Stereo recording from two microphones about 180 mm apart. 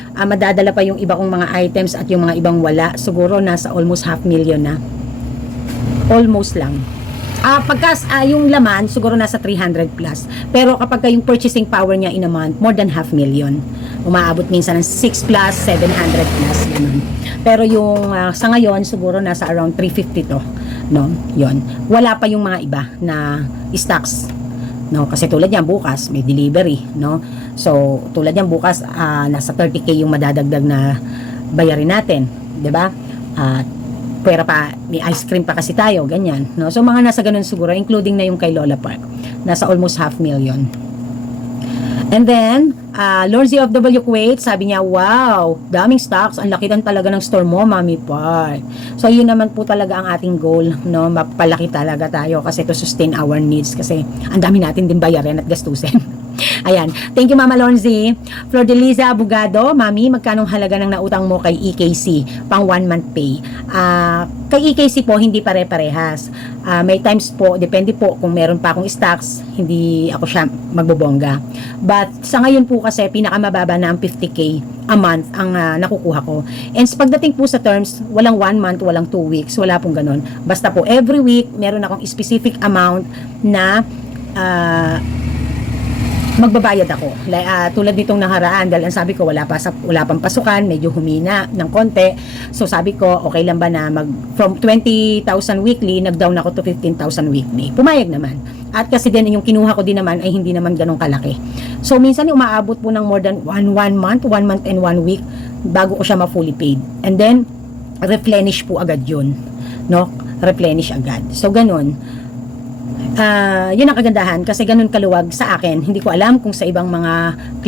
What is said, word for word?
uh, madadala pa yung iba kong mga items at yung mga ibang wala. Siguro nasa almost half million na. Almost lang. Uh, pagka uh, yung laman, siguro nasa three hundred plus. Pero kapag yung purchasing power niya in a month, more than half million. Umaabot minsan ng six plus, seven hundred plus. Ganun. Pero yung uh, sa ngayon, siguro nasa around three fifty to. No? Yun. Wala pa yung mga iba na stocks. No? Kasi tulad yan, bukas, may delivery. No? So, tulad yan, bukas, uh, nasa thirty K yung madadagdag na bayarin natin. Diba? At, uh, pera pa, may ice cream pa kasi tayo, ganyan. No? So, mga nasa ganun siguro, including na yung kay Lola Park. Nasa almost half million. And then, uh, Lordzie of W Kuwait, sabi niya, wow, daming stocks. Ang laki lang talaga ng store mo, Mami Park. So, yun naman po talaga ang ating goal. No? Mapalaki talaga tayo kasi to sustain our needs. Kasi, ang dami natin din bayarin at gastusin. Ayan. Thank you, Mama Lorzie. Flor de Liza Abogado, Mami, magkanong halaga ng nautang mo kay E K C pang one month pay? Uh, kay E K C po, hindi pare-parehas. Uh, may times po, depende po kung meron pa akong stocks, hindi ako siya magbobongga. But sa ngayon po kasi, pinakamababa na ang fifty K a month ang uh, nakukuha ko. And pagdating po sa terms, walang one month, walang two weeks, wala pong ganun. Basta po, every week, meron akong specific amount na uh, magbabayad ako. Like, uh, tulad nitong nakaraan, dahil ang sabi ko wala pa sa, wala pang pasukan, medyo humina ng konti. So sabi ko, okay lang ba na mag from twenty thousand weekly, nag-down ako to fifteen thousand weekly. Pumayag naman. At kasi din yung kinuha ko din naman ay hindi naman ganun kalaki. So minsan umaabot po ng more than one, one month, one month and one week bago ko siya ma-fully paid. And then replenish po agad yun. No? Replenish agad. So ganun. Uh, yun ang kagandahan kasi ganun kaluwag sa akin. Hindi ko alam kung sa ibang mga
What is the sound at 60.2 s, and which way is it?
A woman's voice, 5° left (ahead or behind).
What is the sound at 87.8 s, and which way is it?
A woman's voice, 5° left (ahead or behind).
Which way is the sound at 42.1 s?
60° left (ahead or behind).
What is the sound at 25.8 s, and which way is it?
Speech, 5° left (ahead or behind).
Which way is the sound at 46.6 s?
5° left (ahead or behind).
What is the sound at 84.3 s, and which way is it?
A woman's voice, 5° left (ahead or behind).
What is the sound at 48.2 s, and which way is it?
Speech, 70° left (ahead or behind).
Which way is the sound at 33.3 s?
90° left.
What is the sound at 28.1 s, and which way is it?
Speech, 10° left (ahead or behind).